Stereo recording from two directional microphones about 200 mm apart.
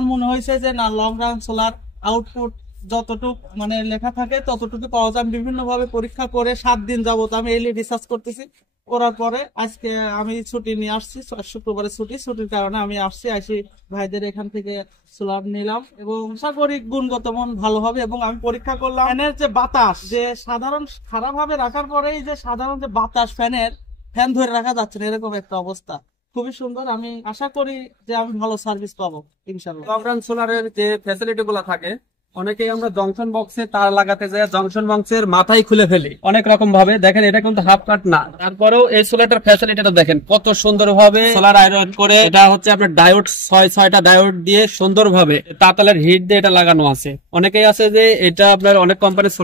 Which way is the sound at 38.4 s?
40° right (ahead or behind).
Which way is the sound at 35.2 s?
20° left (ahead or behind).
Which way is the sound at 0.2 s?
30° left (ahead or behind).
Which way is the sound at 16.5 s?
30° left (ahead or behind).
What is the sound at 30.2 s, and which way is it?
Speech, 10° right (ahead or behind).